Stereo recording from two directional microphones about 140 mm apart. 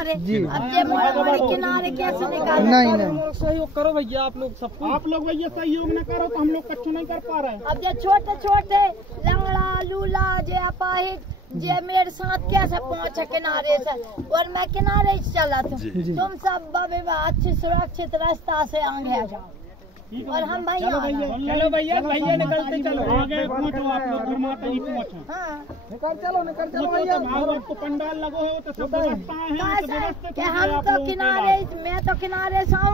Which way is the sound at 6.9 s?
55° right (ahead or behind).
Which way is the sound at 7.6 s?
35° right (ahead or behind).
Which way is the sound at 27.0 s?
40° right (ahead or behind).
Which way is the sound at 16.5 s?
30° right (ahead or behind).